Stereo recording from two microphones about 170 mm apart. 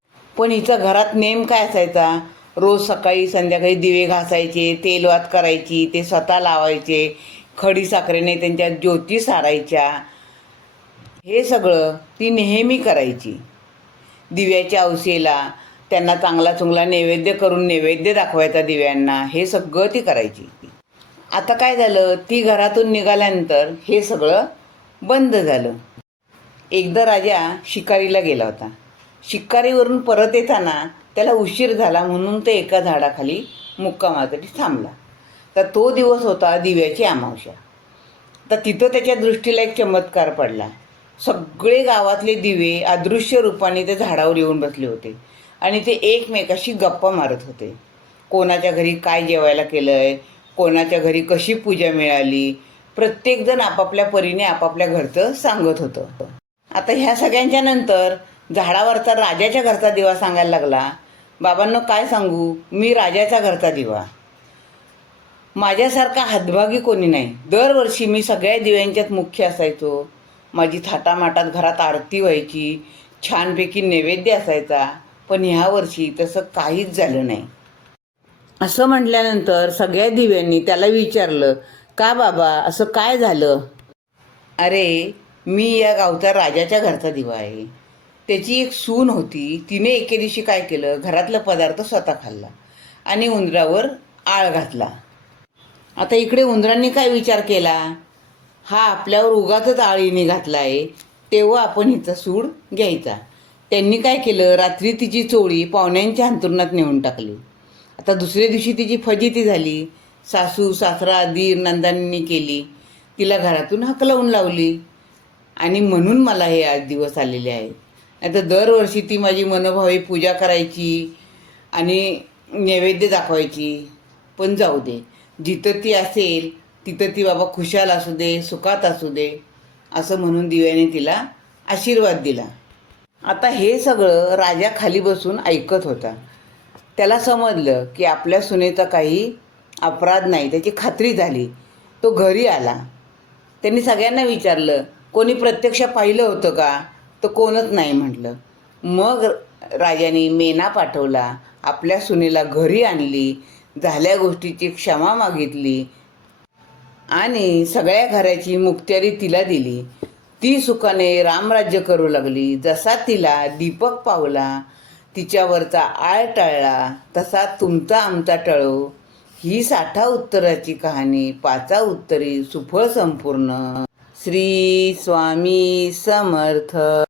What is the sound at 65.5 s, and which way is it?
Speech, 45° left (ahead or behind).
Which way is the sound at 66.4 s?
45° left (ahead or behind).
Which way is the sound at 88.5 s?
45° left (ahead or behind).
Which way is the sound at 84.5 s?
45° left (ahead or behind).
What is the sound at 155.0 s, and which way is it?
Speech, 40° left (ahead or behind).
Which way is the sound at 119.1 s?
40° left (ahead or behind).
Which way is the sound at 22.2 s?
40° left (ahead or behind).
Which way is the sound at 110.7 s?
40° left (ahead or behind).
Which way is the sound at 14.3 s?
40° left (ahead or behind).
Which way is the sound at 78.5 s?
25° left (ahead or behind).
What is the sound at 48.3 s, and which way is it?
Speech, 40° left (ahead or behind).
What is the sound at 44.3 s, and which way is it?
Speech, 40° left (ahead or behind).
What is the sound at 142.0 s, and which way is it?
A woman's voice, 35° left (ahead or behind).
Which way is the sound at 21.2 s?
40° left (ahead or behind).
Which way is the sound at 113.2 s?
40° left (ahead or behind).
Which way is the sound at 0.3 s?
35° left (ahead or behind).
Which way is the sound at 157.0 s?
40° left (ahead or behind).